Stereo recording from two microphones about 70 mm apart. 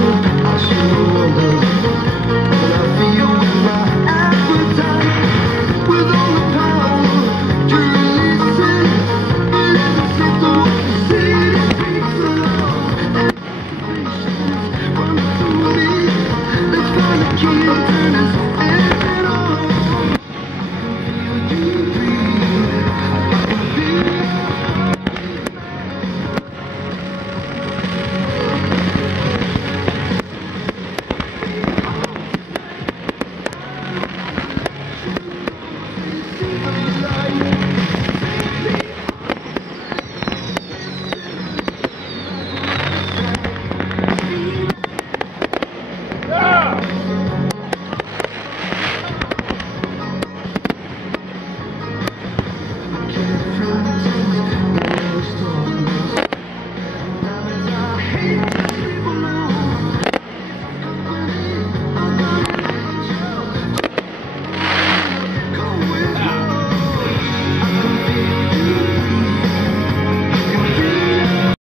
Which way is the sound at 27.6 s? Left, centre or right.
Right.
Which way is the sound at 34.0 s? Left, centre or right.
Right.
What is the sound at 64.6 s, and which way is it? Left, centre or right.
Music, centre.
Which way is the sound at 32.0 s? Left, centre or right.
Right.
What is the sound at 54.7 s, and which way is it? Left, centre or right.
Music, centre.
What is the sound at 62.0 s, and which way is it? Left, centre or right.
Music, right.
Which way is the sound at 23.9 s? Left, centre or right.
Right.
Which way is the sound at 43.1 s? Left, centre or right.
Right.